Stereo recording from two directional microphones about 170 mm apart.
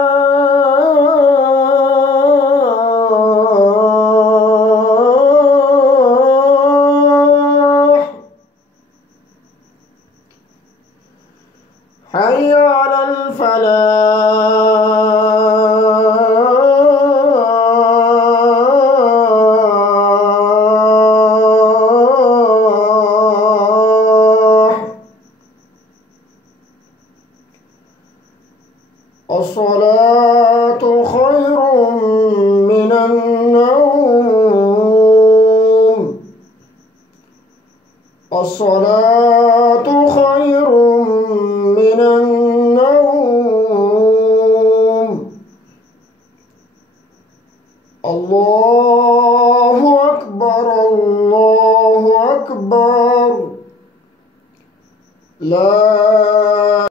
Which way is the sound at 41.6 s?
25° left (ahead or behind).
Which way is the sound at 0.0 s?
20° left (ahead or behind).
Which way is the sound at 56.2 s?
25° left (ahead or behind).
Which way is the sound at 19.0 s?
25° left (ahead or behind).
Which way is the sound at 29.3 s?
25° left (ahead or behind).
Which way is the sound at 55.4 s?
25° left (ahead or behind).